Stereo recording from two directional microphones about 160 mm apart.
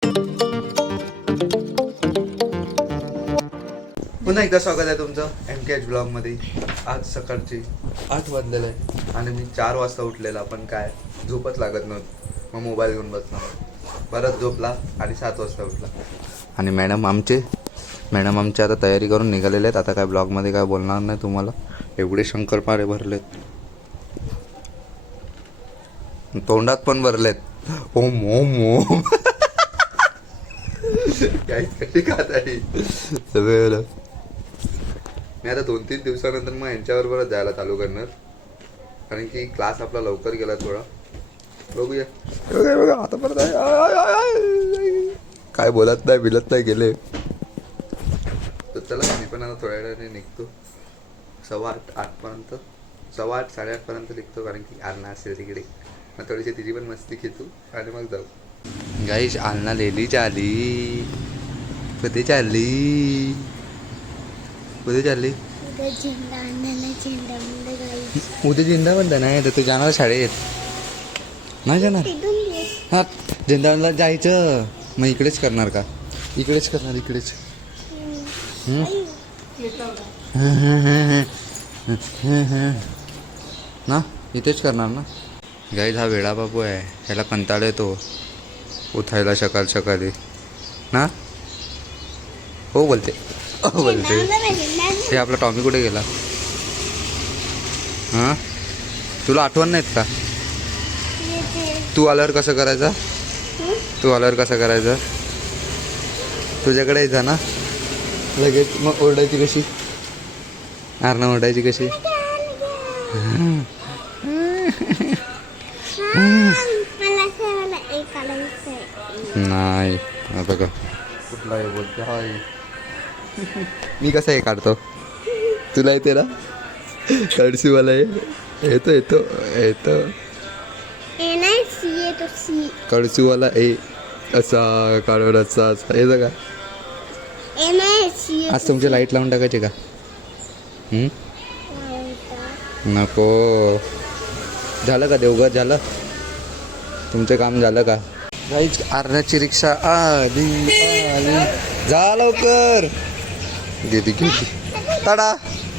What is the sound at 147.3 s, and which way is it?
Speech, 45° right (ahead or behind).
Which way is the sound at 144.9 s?
50° right (ahead or behind).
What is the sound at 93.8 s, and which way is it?
Speech, 5° right (ahead or behind).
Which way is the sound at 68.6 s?
90° left.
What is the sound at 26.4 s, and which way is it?
A man's voice, 15° left (ahead or behind).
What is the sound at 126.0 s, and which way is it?
Speech, 50° right (ahead or behind).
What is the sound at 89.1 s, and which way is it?
Speech, 10° right (ahead or behind).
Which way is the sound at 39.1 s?
10° right (ahead or behind).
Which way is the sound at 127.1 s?
75° right (ahead or behind).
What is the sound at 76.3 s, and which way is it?
Speech, 40° right (ahead or behind).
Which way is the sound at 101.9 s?
10° right (ahead or behind).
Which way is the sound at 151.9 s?
55° right (ahead or behind).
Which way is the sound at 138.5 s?
45° right (ahead or behind).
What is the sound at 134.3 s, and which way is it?
Mantra, 80° right.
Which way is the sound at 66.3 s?
20° right (ahead or behind).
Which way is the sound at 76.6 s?
25° right (ahead or behind).